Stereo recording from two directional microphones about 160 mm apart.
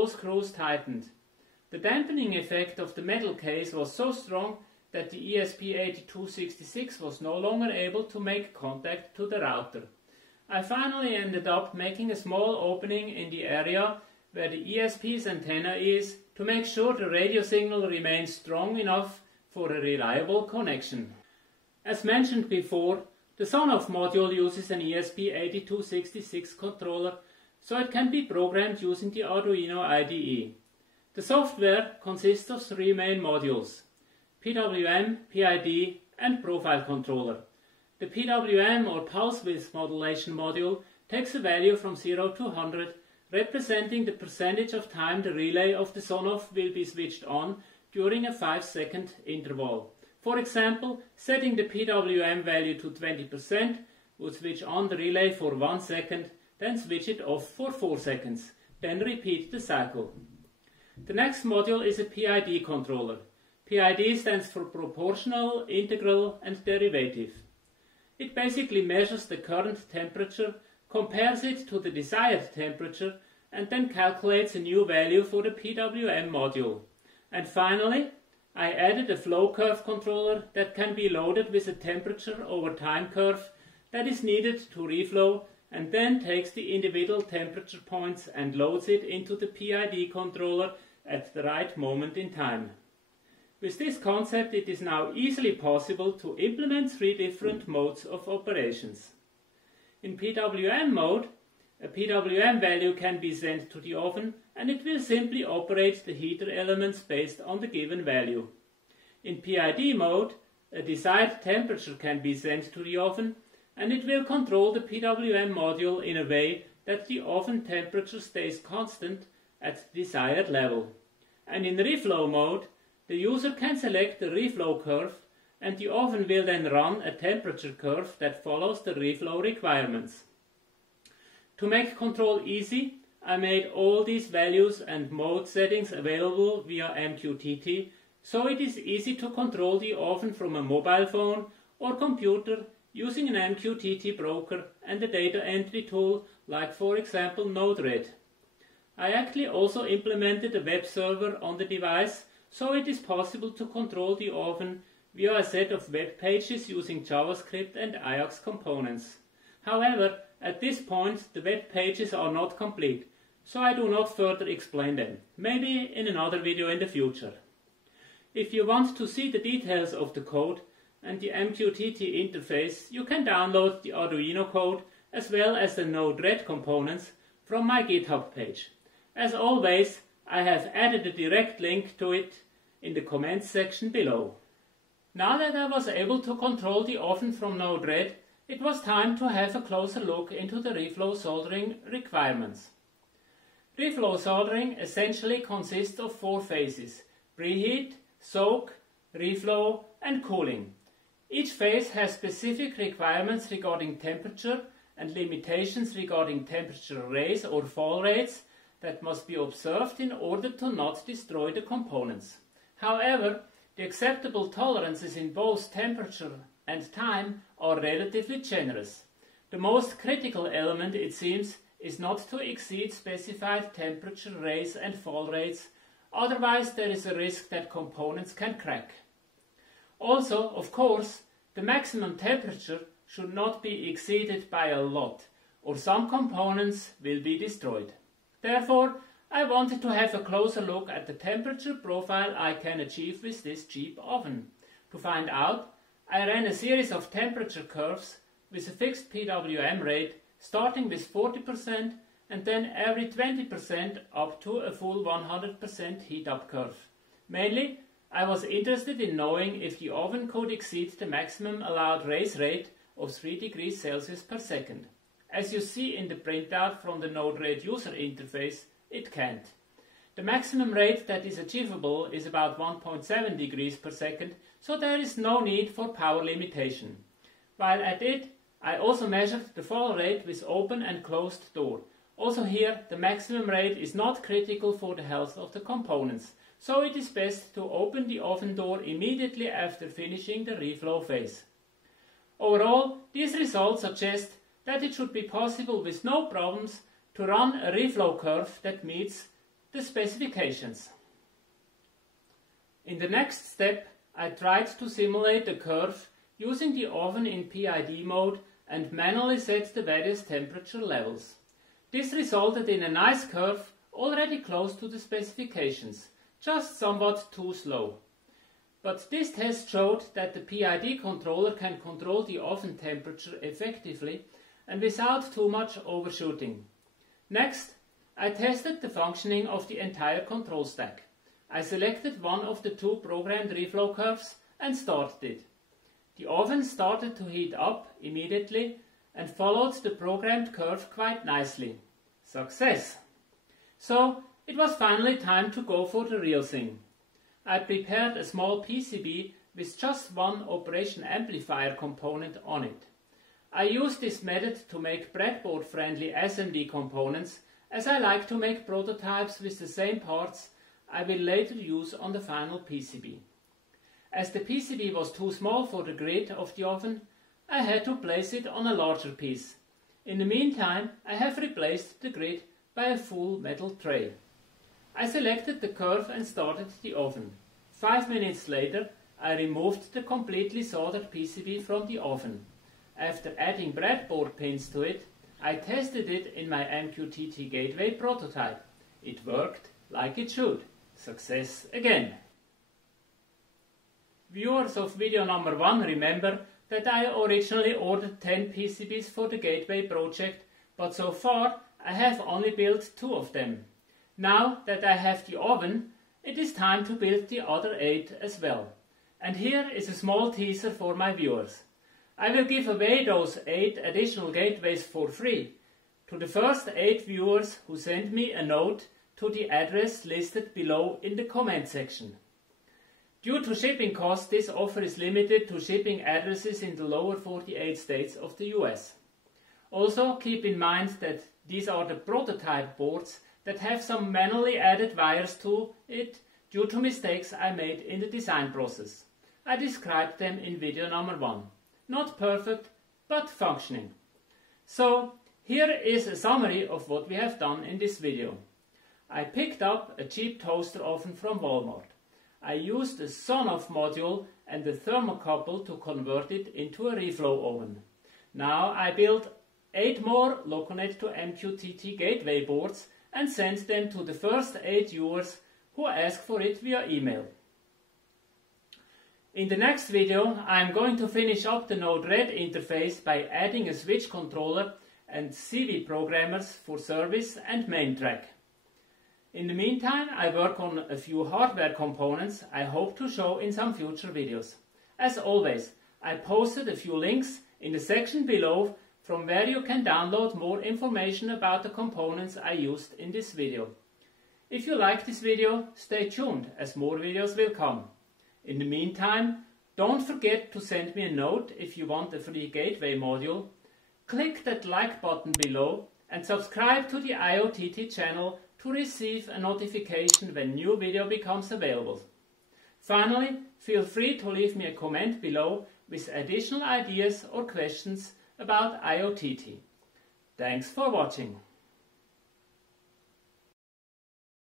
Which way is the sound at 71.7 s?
10° right (ahead or behind).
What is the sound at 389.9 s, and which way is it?
Speech, 20° right (ahead or behind).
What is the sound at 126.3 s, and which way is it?
Speech, 15° right (ahead or behind).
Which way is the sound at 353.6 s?
20° right (ahead or behind).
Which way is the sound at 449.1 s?
20° right (ahead or behind).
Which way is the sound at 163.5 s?
15° right (ahead or behind).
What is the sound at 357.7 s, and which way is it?
Speech, 20° right (ahead or behind).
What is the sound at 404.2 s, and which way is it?
Speech, 20° right (ahead or behind).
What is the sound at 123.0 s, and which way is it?
Speech, 10° right (ahead or behind).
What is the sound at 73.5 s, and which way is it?
Speech, 10° right (ahead or behind).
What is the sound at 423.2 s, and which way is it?
Speech, 20° right (ahead or behind).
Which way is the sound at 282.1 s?
15° right (ahead or behind).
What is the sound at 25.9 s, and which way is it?
Speech, 15° right (ahead or behind).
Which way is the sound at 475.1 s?
15° right (ahead or behind).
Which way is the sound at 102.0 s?
15° right (ahead or behind).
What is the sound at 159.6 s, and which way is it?
Speech, 15° right (ahead or behind).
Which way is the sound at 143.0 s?
15° right (ahead or behind).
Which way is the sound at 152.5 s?
10° right (ahead or behind).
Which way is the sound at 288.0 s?
15° right (ahead or behind).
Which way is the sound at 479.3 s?
20° right (ahead or behind).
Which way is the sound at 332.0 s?
20° right (ahead or behind).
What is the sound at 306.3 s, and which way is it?
Speech, 20° right (ahead or behind).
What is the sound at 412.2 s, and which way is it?
Speech, 20° right (ahead or behind).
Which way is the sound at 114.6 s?
10° right (ahead or behind).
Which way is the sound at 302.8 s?
20° right (ahead or behind).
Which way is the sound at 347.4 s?
20° right (ahead or behind).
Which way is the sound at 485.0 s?
20° right (ahead or behind).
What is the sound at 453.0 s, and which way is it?
Speech, 20° right (ahead or behind).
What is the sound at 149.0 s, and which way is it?
Speech, 15° right (ahead or behind).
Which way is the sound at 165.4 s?
15° right (ahead or behind).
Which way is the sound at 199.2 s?
15° right (ahead or behind).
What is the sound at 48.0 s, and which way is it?
Speech, 15° right (ahead or behind).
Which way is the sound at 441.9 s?
15° right (ahead or behind).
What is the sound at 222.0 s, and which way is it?
Speech, 15° right (ahead or behind).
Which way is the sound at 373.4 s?
20° right (ahead or behind).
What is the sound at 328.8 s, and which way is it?
Speech, 20° right (ahead or behind).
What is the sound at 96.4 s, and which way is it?
Speech, 10° right (ahead or behind).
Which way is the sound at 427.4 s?
20° right (ahead or behind).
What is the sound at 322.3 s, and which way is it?
Speech, 25° right (ahead or behind).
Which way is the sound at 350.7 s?
20° right (ahead or behind).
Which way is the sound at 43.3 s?
10° right (ahead or behind).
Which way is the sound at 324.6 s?
20° right (ahead or behind).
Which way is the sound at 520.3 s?
20° right (ahead or behind).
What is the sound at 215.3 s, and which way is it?
Speech, 15° right (ahead or behind).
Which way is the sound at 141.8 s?
10° right (ahead or behind).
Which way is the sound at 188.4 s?
15° right (ahead or behind).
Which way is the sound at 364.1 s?
20° right (ahead or behind).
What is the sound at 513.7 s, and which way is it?
Speech, 20° right (ahead or behind).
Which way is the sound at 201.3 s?
15° right (ahead or behind).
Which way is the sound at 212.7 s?
15° right (ahead or behind).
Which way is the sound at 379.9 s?
20° right (ahead or behind).